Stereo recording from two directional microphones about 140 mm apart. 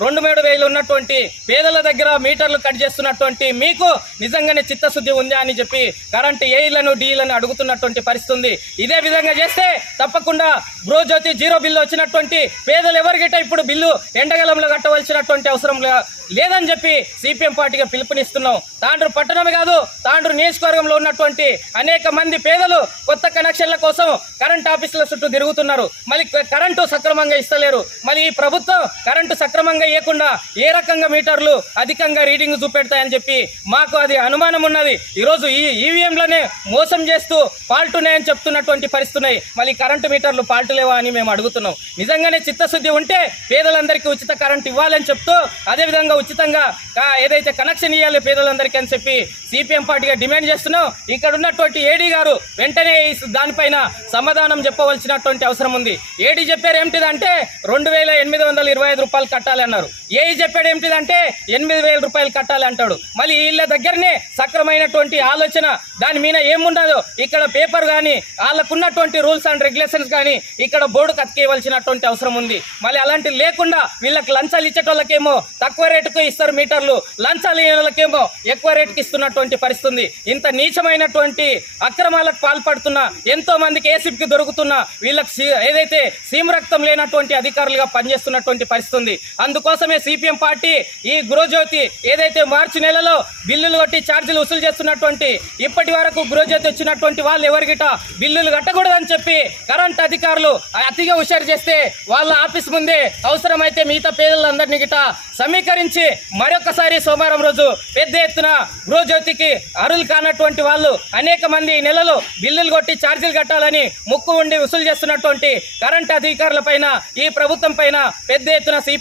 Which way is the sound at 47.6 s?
45° right (ahead or behind).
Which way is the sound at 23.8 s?
35° right (ahead or behind).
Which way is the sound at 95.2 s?
45° right (ahead or behind).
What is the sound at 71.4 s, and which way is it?
Speech, 40° right (ahead or behind).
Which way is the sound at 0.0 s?
35° right (ahead or behind).